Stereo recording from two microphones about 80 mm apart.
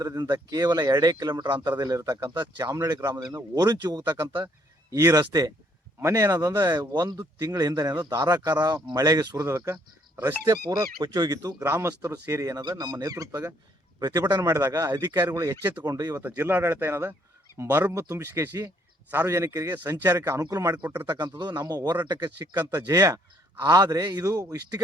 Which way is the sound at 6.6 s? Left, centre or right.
Right.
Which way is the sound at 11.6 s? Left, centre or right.
Right.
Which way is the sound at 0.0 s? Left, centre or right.
Right.